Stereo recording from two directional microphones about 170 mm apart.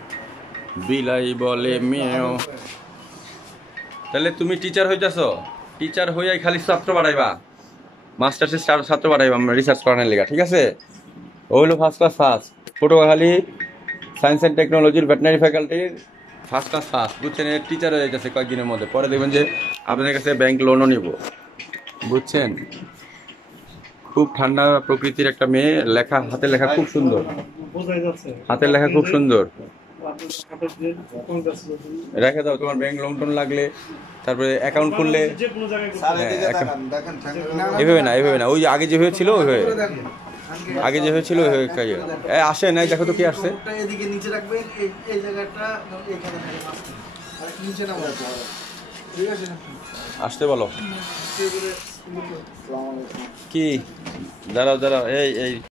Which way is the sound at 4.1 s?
Centre (ahead or behind).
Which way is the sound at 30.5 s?
Centre (ahead or behind).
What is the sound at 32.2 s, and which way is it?
A man's voice, 5° left (ahead or behind).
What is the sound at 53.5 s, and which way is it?
A man's voice, centre (ahead or behind).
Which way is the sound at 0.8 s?
Centre (ahead or behind).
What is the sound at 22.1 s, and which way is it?
Speech, 20° right (ahead or behind).